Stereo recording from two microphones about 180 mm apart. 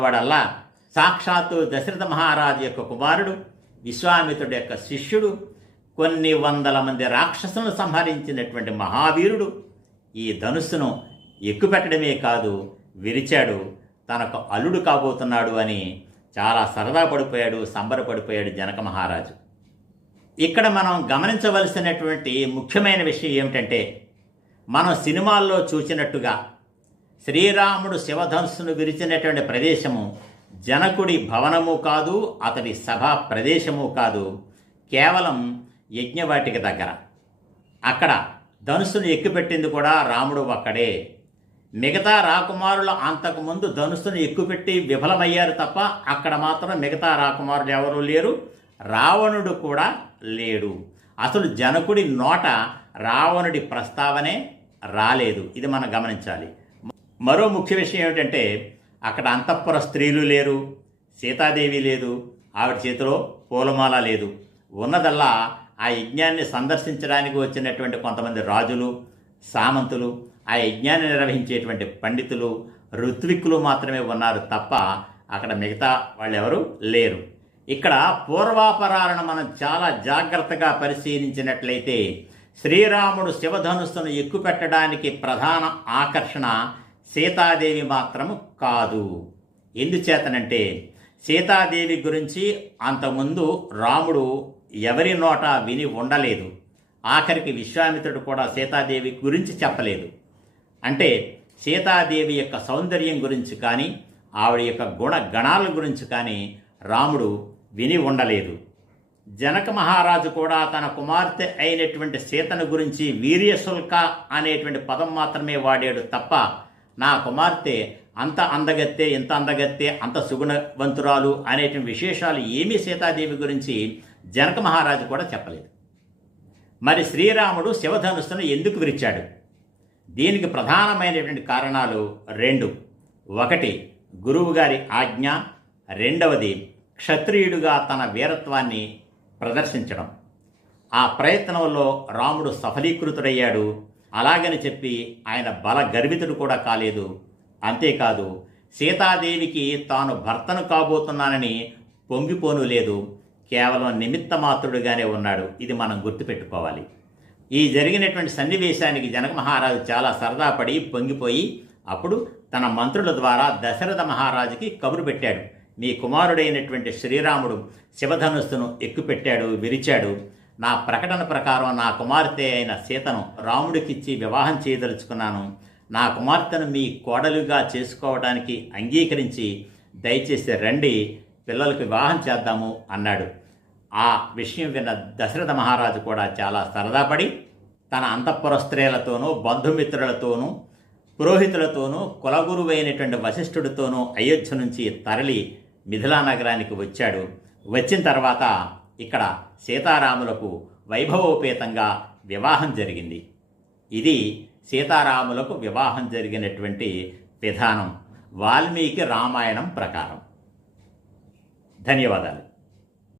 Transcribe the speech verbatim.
వాడల్లా సాక్షాత్తు దశరథ మహారాజు యొక్క కుమారుడు, విశ్వామిత్రుడి యొక్క శిష్యుడు, కొన్ని వందల మంది రాక్షసులను సంహరించినటువంటి మహావీరుడు ఈ ధనుస్సును ఎక్కుపెట్టడమే కాదు విరిచాడు, తనకు అల్లుడు కాబోతున్నాడు అని చాలా సరదా పడిపోయాడు, సంబరపడిపోయాడు జనక మహారాజు. ఇక్కడ మనం గమనించవలసినటువంటి ముఖ్యమైన విషయం ఏమిటంటే, మనం సినిమాల్లో చూసినట్టుగా శ్రీరాముడు శివధనుస్సును విరిచినటువంటి ప్రదేశము జనకుడి భవనము కాదు, అతడి సభా ప్రదేశము కాదు, కేవలం యజ్ఞవాటిక దగ్గర. అక్కడ ధనుస్సును ఎక్కుపెట్టింది కూడా రాముడు ఒక్కడే. మిగతా రాకుమారులు అంతకుముందు ధనుస్సును ఎక్కుపెట్టి విఫలమయ్యారు తప్ప అక్కడ మాత్రం మిగతా రాకుమారులు ఎవరూ లేరు, రావణుడు కూడా లేడు. అసలు జనకుడి నోట రావణుడి ప్రస్తావనే రాలేదు. ఇది మనం గమనించాలి. మరో ముఖ్య విషయం ఏమిటంటే, అక్కడ అంతఃపుర స్త్రీలు లేరు, సీతాదేవి లేదు, ఆవిడ చేతిలో పూలమాల లేదు. ఉన్నదల్లా ఆ యజ్ఞాన్ని సందర్శించడానికి వచ్చినటువంటి కొంతమంది రాజులు, సామంతులు, ఆ యజ్ఞాన్ని నిర్వహించేటువంటి పండితులు, ఋత్విక్కులు మాత్రమే ఉన్నారు తప్ప అక్కడ మిగతా వాళ్ళెవరూ లేరు. ఇక్కడ పూర్వాపరాలను మనం చాలా జాగ్రత్తగా పరిశీలించినట్లయితే శ్రీరాముడు శివధనుస్సును ఎక్కుపెట్టడానికి ప్రధాన ఆకర్షణ సీతాదేవి మాత్రము కాదు. ఎందుచేతనంటే సీతాదేవి గురించి అంతకుముందు రాముడు ఎవరి నోట విని ఉండలేదు. ఆఖరికి విశ్వామిత్రుడు కూడా సీతాదేవి గురించి చెప్పలేదు. అంటే సీతాదేవి యొక్క సౌందర్యం గురించి కానీ ఆవిడ యొక్క గుణ గణాల గురించి కానీ రాముడు విని ఉండలేదు. జనక మహారాజు కూడా తన కుమార్తె అయినటువంటి సీతను గురించి వీర్యశుల్క అనేటువంటి పదం మాత్రమే వాడాడు తప్ప నా కుమార్తె అంత అందగత్తే, ఇంత అందగత్తే, అంత సుగుణవంతురాలు అనేటువంటి విశేషాలు ఏమీ సీతాదేవి గురించి జనక మహారాజు కూడా చెప్పలేదు. మరి శ్రీరాముడు శివధనుస్సును ఎందుకు విరిచాడు? దీనికి ప్రధానమైనటువంటి కారణాలు రెండు. ఒకటి గురువుగారి ఆజ్ఞ, రెండవది క్షత్రియుడుగా తన వీరత్వాన్ని ప్రదర్శించడం. ఆ ప్రయత్నంలో రాముడు సఫలీకృతుడయ్యాడు. అలాగని చెప్పి ఆయన బల గర్వితుడు కూడా కాలేదు. అంతేకాదు సీతాదేవికి తాను భర్తను కాబోతున్నానని పొంగిపోను లేదు, కేవలం నిమిత్త మాత్రుడుగానే ఉన్నాడు. ఇది మనం గుర్తుపెట్టుకోవాలి. ఈ జరిగినటువంటి సన్నివేశానికి జనక మహారాజు చాలా సరదాపడి పొంగిపోయి అప్పుడు తన మంత్రుల ద్వారా దశరథ మహారాజుకి కబురు పెట్టాడు, మీ కుమారుడైనటువంటి శ్రీరాముడు శివధనుస్సును ఎక్కుపెట్టాడు, విరిచాడు. నా ప్రకటన ప్రకారం నా కుమార్తె అయిన సీతను రాముడికిచ్చి వివాహం చేయదలుచుకున్నాను. నా కుమార్తెను మీ కోడలుగా చేసుకోవడానికి అంగీకరించి దయచేసి రండి, పిల్లలకు వివాహం చేద్దాము అన్నాడు. ఆ విషయం విన్న దశరథ మహారాజు కూడా చాలా సరదాపడి తన అంతఃపుర స్త్రీలతోనూ, బంధుమిత్రులతోనూ, పురోహితులతోనూ, కులగురువైనటువంటి వశిష్ఠుడితోనూ అయోధ్య నుంచి తరలి మిథిలా నగరానికి వచ్చాడు. వచ్చిన తర్వాత ఇక్కడ సీతారాములకు వైభవోపేతంగా వివాహం జరిగింది. ఇది సీతారాములకు వివాహం జరిగినటువంటి విధానం వాల్మీకి రామాయణం ప్రకారం. ధన్యవాదాలు.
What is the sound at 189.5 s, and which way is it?
A man's voice, 5° left (ahead or behind).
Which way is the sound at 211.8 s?
5° left (ahead or behind).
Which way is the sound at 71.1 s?
10° left (ahead or behind).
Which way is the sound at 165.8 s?
5° left (ahead or behind).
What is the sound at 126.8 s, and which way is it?
Speech, 10° left (ahead or behind).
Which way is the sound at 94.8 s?
5° left (ahead or behind).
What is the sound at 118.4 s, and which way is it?
Speech, 5° left (ahead or behind).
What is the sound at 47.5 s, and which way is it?
A man's voice, 5° left (ahead or behind).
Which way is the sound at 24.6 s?
5° left (ahead or behind).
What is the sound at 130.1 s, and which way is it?
Speech, 10° left (ahead or behind).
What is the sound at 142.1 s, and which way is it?
A man's voice, 5° left (ahead or behind).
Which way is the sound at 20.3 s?
5° left (ahead or behind).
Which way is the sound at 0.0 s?
5° left (ahead or behind).